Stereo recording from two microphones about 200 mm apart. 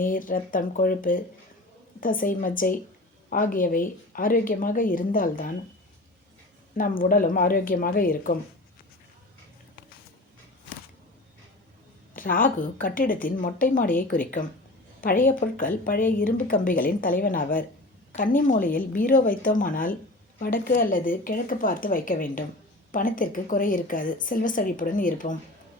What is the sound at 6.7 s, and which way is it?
A woman's voice, 45° left (ahead or behind).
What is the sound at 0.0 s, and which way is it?
A woman's voice, 45° left (ahead or behind).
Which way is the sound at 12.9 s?
45° left (ahead or behind).